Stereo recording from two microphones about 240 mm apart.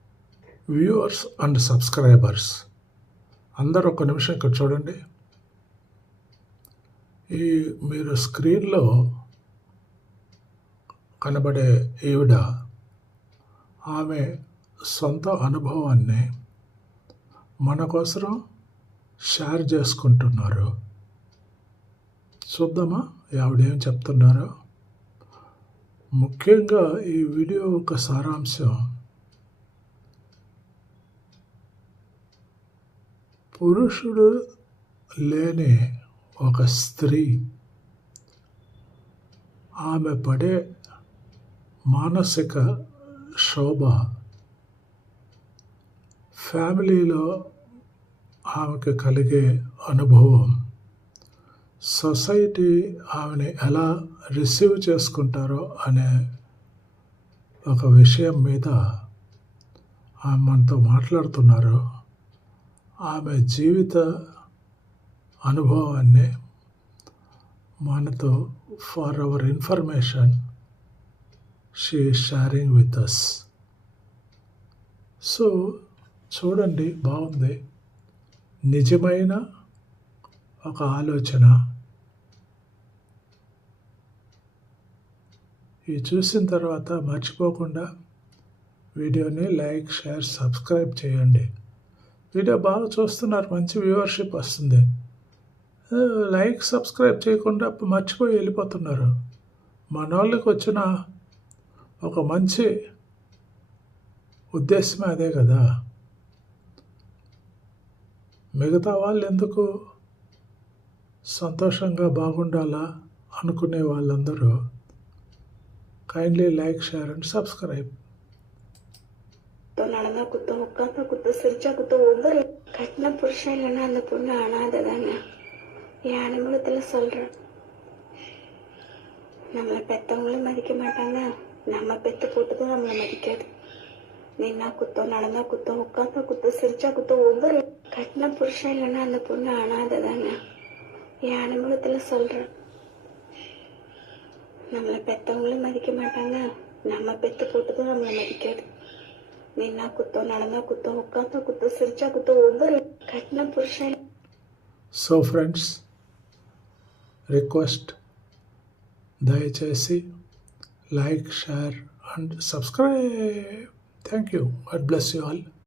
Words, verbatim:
Viewers and subscribers అందరూ ఒక నిమిషం ఇక్కడ చూడండి. ఈ మీరు స్క్రీన్లో కనబడే ఈవిడ ఆమె సొంత అనుభవాన్ని మన కోసం షేర్ చేసుకుంటున్నారు. చూద్దామా ఆవిడేం చెప్తున్నారో. ముఖ్యంగా ఈ వీడియో యొక్క సారాంశం పురుషుడు లేని ఒక స్త్రీ ఆమె పడే మానసిక శోభ, ఫ్యామిలీలో ఆమెకు కలిగే అనుభవం, సొసైటీ ఆమెని ఎలా రిసీవ్ చేసుకుంటారో అనే ఒక విషయం మీద ఆమె మనతో మాట్లాడుతున్నారు. ఆమె జీవిత అనుభవాన్ని మనతో for hour information she is sharing with us. So చూడండి, బాగుంది. నిజమైన ఒక ఆలోచన. ఇది చూసిన తర్వాత మర్చిపోకుండా వీడియోని లైక్, షేర్, సబ్స్క్రైబ్ చేయండి. వీడియో బాగా చూస్తున్నారు, మంచి వ్యూవర్షిప్ వస్తుంది. లైక్, సబ్స్క్రైబ్ చేయకుండా మర్చిపోయి వెళ్ళిపోతున్నారు. మన వాళ్ళకి వచ్చిన ఒక మంచి ఉద్దేశమే అదే కదా. మిగతా వాళ్ళు ఎందుకు సంతోషంగా బాగుండాలా అనుకునే వాళ్ళందరూ kindly like, share and subscribe. நடந்தா குத்தம், உட்காந்தா குத்தம், சிரிச்சா குத்தம். ஒவ்வொரு கட்டின புருஷன் இல்லைன்னா அந்த பொண்ணு அனாதை தாங்க. என் அனுபவத்தில் சொல்கிறேன். நம்மளை பெற்றவங்களும் மதிக்க மாட்டாங்க, நம்ம பெற்று போட்டுதான் நம்மளை மதிக்காது. நின்னா குத்தம், நடந்தா குத்தம், உட்காந்தா குத்தம், சிரிச்சா குத்தம். ஒவ்வொரு கட்டின புருஷன் இல்லைன்னா அந்த பொண்ணு அனாதை தாங்க. என் அனுபவத்தில் சொல்கிறேன். நம்மளை பெற்றவங்களும் மதிக்க மாட்டாங்க, நம்ம பெற்று போட்டுதான் நம்மளை மதிக்காது. நின்னா குத்தம், நடந்தா குத்தம், உட்காந்தா குத்தம், சிரிச்சா குத்தம். ஒவ்வொரு கட்டின புருஷன். సో ఫ్రెండ్స్, రిక్వెస్ట్, దయచేసి like, share and subscribe. Thank you. God bless you all.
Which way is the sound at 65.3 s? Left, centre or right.
Centre.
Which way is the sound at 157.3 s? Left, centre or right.
Centre.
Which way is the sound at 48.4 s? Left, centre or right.
Centre.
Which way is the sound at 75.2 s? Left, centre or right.
Centre.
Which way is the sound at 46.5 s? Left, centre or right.
Centre.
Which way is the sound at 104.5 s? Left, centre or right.
Centre.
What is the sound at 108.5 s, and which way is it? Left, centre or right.
A man's voice, centre.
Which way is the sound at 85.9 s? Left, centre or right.
Centre.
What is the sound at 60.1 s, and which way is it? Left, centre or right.
Speech, centre.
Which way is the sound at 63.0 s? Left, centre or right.
Centre.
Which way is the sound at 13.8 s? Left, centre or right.
Centre.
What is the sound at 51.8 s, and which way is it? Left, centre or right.
Mantra, centre.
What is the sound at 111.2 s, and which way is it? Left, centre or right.
A man's voice, centre.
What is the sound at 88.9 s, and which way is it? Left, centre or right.
Speech, centre.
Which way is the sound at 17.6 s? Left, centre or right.
Centre.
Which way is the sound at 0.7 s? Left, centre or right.
Centre.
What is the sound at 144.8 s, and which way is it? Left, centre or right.
A woman's voice, right.